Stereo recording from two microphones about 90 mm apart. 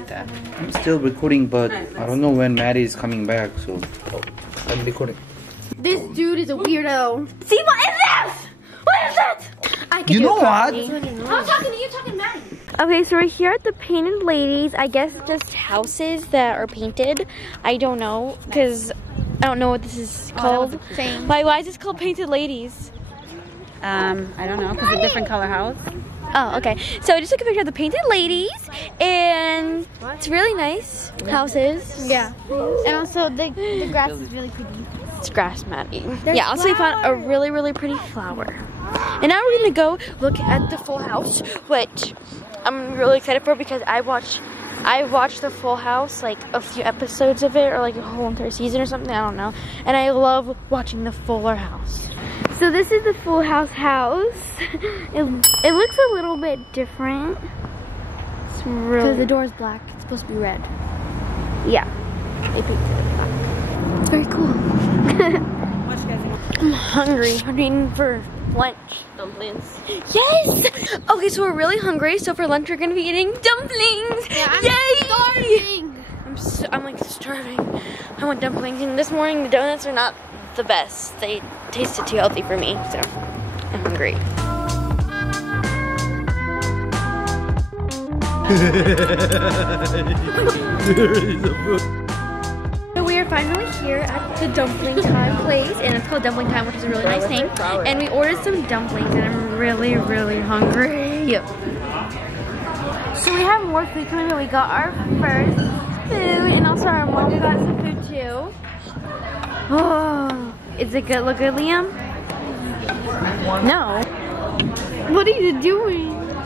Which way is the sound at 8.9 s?
15° left (ahead or behind).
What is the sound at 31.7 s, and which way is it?
Speech, 5° left (ahead or behind).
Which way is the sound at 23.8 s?
15° right (ahead or behind).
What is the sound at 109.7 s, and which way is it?
Speech, 20° left (ahead or behind).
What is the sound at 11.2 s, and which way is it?
Speech, 20° left (ahead or behind).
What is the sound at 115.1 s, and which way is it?
A woman's voice, 20° right (ahead or behind).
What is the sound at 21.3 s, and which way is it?
A woman's voice, 5° right (ahead or behind).